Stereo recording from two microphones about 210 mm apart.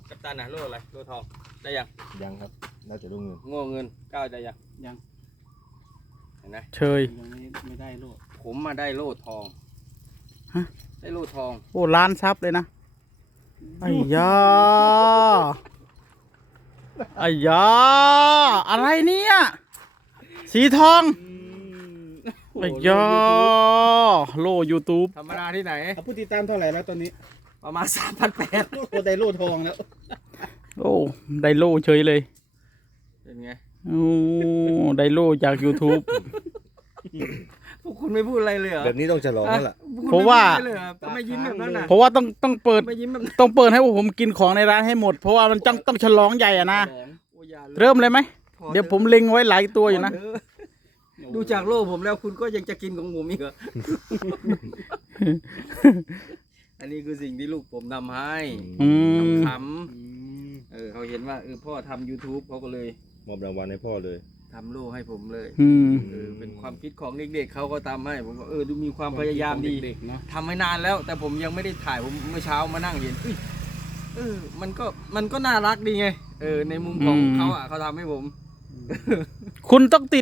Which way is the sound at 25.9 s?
35° left (ahead or behind).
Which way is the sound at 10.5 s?
10° left (ahead or behind).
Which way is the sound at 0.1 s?
5° left (ahead or behind).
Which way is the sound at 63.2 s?
55° left (ahead or behind).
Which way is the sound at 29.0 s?
40° left (ahead or behind).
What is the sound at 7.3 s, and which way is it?
Speech, centre (ahead or behind).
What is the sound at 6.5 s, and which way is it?
Speech, 5° left (ahead or behind).